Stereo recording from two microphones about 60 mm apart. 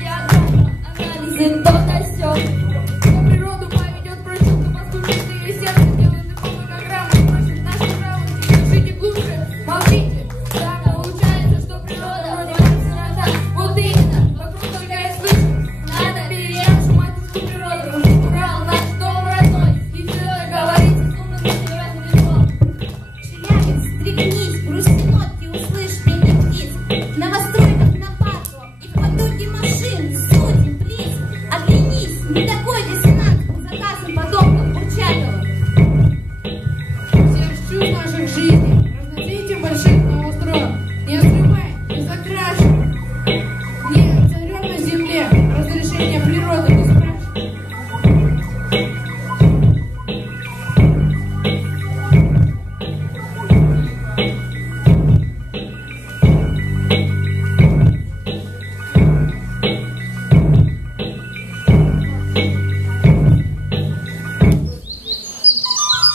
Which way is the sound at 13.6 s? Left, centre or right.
Right.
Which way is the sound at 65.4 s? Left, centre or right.
Right.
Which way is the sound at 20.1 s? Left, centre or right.
Right.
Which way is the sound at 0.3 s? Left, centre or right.
Right.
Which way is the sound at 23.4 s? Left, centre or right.
Right.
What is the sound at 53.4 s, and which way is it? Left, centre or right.
Music, right.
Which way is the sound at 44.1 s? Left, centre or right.
Right.